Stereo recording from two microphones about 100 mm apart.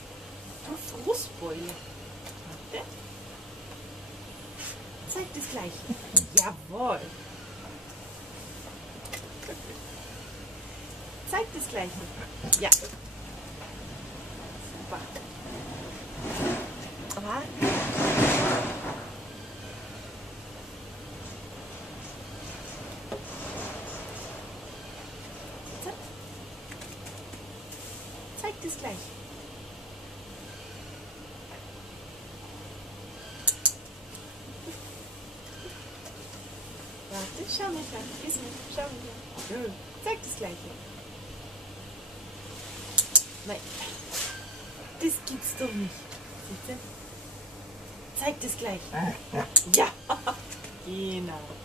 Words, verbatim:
Du Frustbeule. Warte. Zeig das gleich. Jawohl. Zeig das Gleiche. Ja. Super. Aber zeig das Gleiche. Warte, schau mich an. Iss mich, schau mich an. Zeig das Gleiche. Nein, das gibt's doch nicht. Siehst du? Zeig das gleich. Ja, genau.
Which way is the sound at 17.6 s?
20° left (ahead or behind).